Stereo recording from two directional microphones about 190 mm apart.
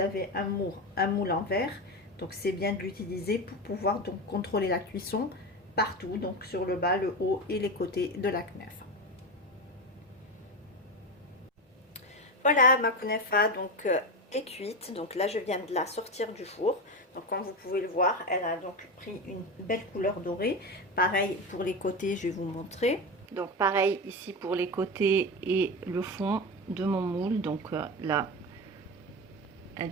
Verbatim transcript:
Vous avez un moule, un moule en verre, donc c'est bien de l'utiliser pour pouvoir donc contrôler la cuisson partout, donc sur le bas, le haut et les côtés de la knefa. Voilà, ma knefa donc euh, est cuite, donc là je viens de la sortir du four. Donc comme vous pouvez le voir, elle a donc pris une belle couleur dorée. Pareil pour les côtés, je vais vous montrer. Donc pareil ici pour les côtés et le fond de mon moule. Donc euh, là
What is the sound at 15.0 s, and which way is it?
Speech, 35° left (ahead or behind).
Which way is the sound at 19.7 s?
45° left (ahead or behind).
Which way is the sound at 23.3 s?
15° right (ahead or behind).